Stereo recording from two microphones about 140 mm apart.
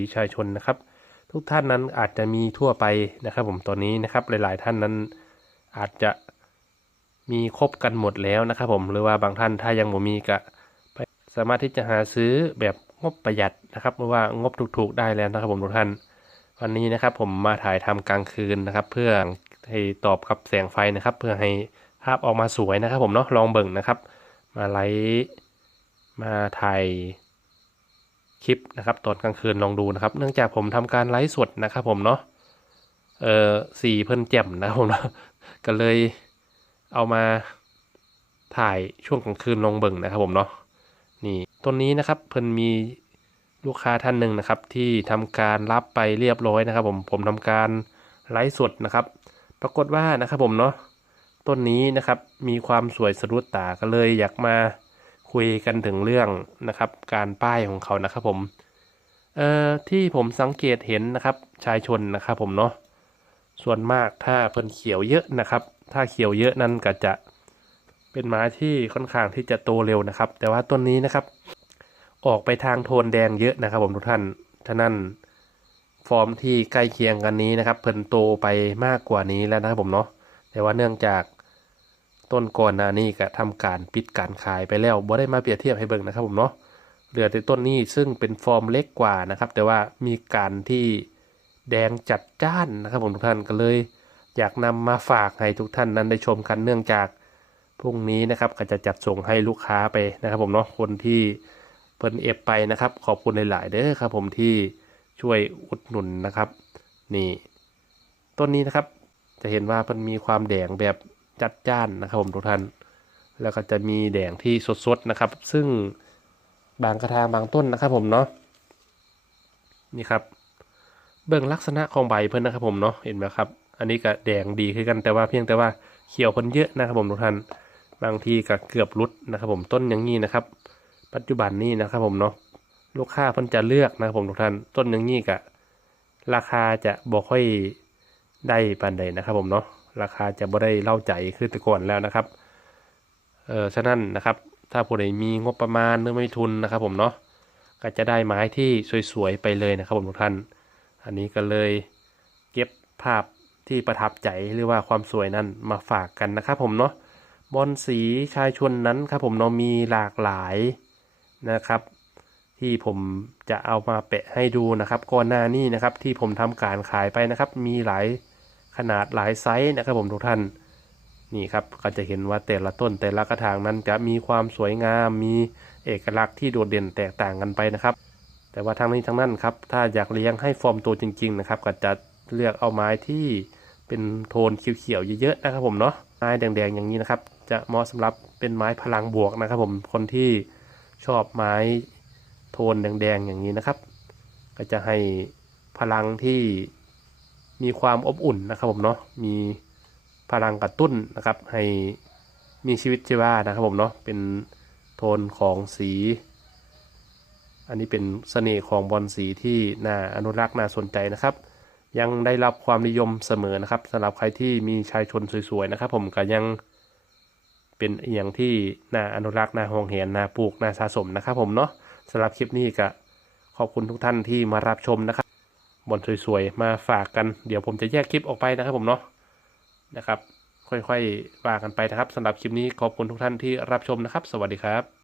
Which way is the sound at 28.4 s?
10° left (ahead or behind).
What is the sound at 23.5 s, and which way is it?
Speech, 10° left (ahead or behind).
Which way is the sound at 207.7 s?
20° right (ahead or behind).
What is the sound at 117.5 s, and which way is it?
Speech, 25° left (ahead or behind).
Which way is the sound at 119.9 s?
15° right (ahead or behind).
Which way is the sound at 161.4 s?
20° right (ahead or behind).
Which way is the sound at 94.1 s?
25° right (ahead or behind).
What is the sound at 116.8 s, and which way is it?
Speech, 35° left (ahead or behind).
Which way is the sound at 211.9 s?
25° right (ahead or behind).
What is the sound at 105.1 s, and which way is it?
Speech, 15° right (ahead or behind).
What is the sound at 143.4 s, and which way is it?
Speech, 5° right (ahead or behind).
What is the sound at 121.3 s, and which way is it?
Speech, 5° right (ahead or behind).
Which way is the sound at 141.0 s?
20° right (ahead or behind).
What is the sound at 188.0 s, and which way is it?
Speech, 20° right (ahead or behind).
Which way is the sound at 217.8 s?
15° right (ahead or behind).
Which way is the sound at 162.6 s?
20° right (ahead or behind).